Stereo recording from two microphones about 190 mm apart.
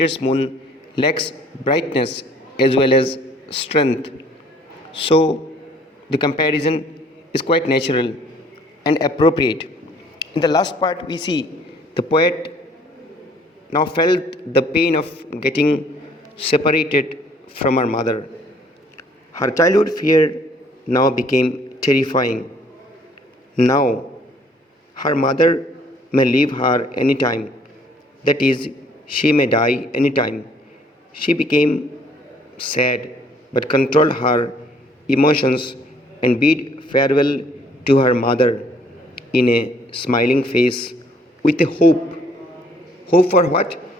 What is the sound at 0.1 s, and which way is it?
A man's voice, 30° left (ahead or behind).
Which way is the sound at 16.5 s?
30° left (ahead or behind).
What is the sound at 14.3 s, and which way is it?
A man's voice, 60° left (ahead or behind).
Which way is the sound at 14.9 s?
30° left (ahead or behind).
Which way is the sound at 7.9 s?
25° left (ahead or behind).